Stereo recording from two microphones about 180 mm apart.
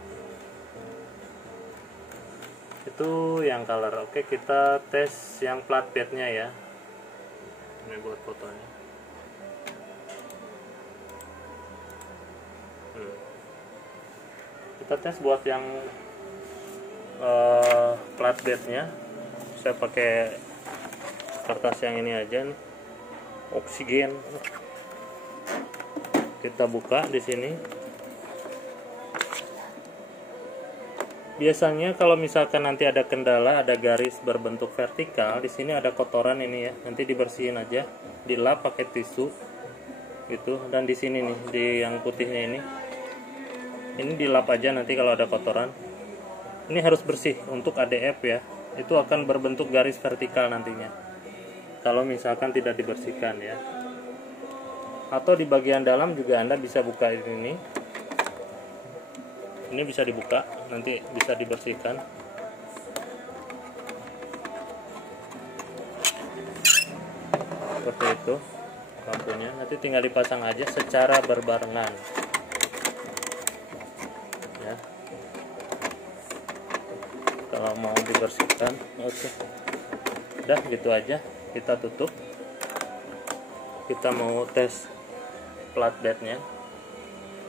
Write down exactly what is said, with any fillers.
Itu yang color. Oke, kita tes yang flatbed-nya ya. Ini buat fotonya. Hmm. Kita tes buat yang uh, flatbed-nya. Saya pakai kertas yang ini aja nih. Oksigen. Kita buka di sini. Biasanya kalau misalkan nanti ada kendala, ada garis berbentuk vertikal, di sini ada kotoran ini ya. Nanti dibersihin aja, dilap pakai tisu gitu. Dan di sini nih, di yang putihnya ini, ini dilap aja nanti kalau ada kotoran. Ini harus bersih untuk A D F ya. Itu akan berbentuk garis vertikal nantinya. Kalau misalkan tidak dibersihkan ya. Atau di bagian dalam juga Anda bisa buka ini. Ini bisa dibuka, nanti bisa dibersihkan. Seperti itu lampunya. Nanti tinggal dipasang aja secara berbarengan. Ya. Kalau mau dibersihkan, oke. Udah gitu aja. Kita tutup. Kita mau tes flatbed-nya.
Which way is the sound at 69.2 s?
30° left (ahead or behind).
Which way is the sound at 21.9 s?
10° left (ahead or behind).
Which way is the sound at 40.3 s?
15° left (ahead or behind).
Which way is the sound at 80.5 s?
25° left (ahead or behind).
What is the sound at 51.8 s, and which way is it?
A man's voice, 15° left (ahead or behind).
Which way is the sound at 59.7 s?
40° left (ahead or behind).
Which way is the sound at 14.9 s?
15° left (ahead or behind).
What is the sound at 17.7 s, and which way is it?
Speech, 10° left (ahead or behind).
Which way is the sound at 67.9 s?
20° left (ahead or behind).